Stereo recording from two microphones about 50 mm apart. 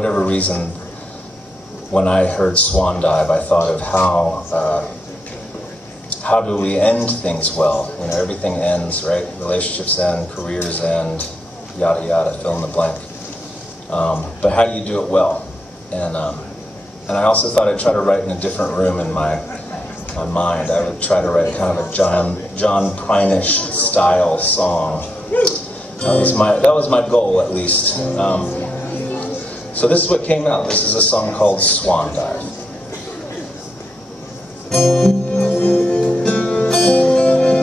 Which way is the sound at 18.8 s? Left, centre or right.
Left.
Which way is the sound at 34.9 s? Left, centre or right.
Centre.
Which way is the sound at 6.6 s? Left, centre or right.
Left.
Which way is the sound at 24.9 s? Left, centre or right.
Left.